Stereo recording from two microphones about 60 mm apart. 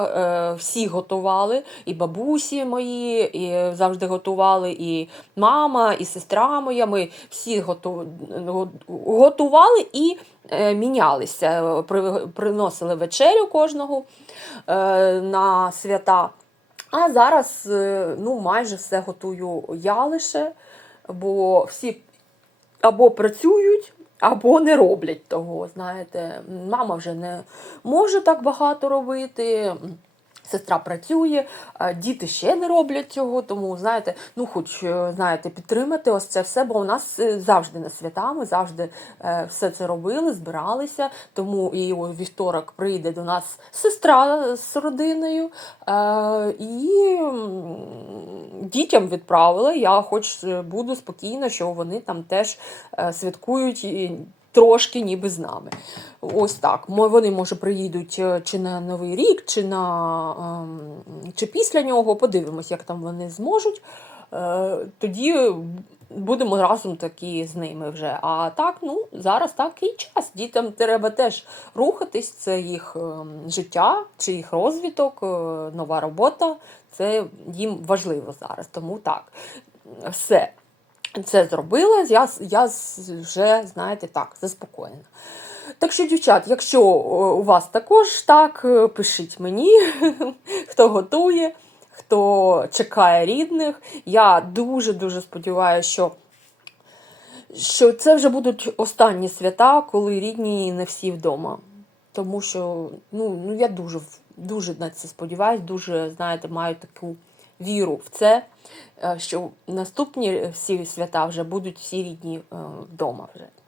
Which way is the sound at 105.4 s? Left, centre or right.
Left.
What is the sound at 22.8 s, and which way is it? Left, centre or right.
Speech, left.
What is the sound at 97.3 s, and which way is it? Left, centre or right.
Speech, left.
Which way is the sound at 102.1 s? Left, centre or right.
Left.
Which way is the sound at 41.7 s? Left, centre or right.
Left.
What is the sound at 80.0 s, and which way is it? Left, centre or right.
Speech, left.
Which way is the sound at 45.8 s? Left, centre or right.
Left.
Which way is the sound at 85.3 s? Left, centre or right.
Left.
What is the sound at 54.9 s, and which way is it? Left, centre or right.
Speech, centre.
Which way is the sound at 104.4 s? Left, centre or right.
Left.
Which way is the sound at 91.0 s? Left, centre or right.
Left.